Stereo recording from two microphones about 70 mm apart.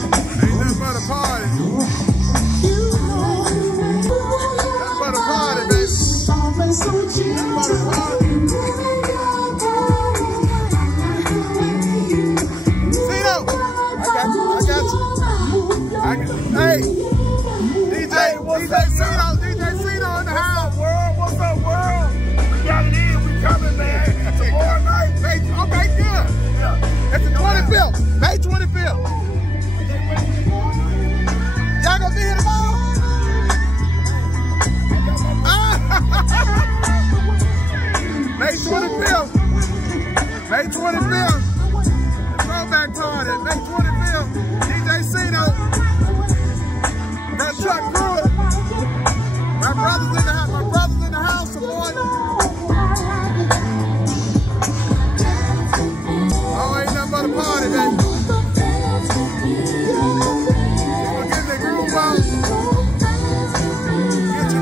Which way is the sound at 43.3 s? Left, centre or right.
Left.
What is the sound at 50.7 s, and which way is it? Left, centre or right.
Music, left.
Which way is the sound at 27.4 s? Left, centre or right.
Left.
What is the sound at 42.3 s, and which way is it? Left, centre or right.
Music, left.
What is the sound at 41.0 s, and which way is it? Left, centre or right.
Music, left.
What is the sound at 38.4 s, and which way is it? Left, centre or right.
Music, left.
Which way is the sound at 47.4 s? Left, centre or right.
Left.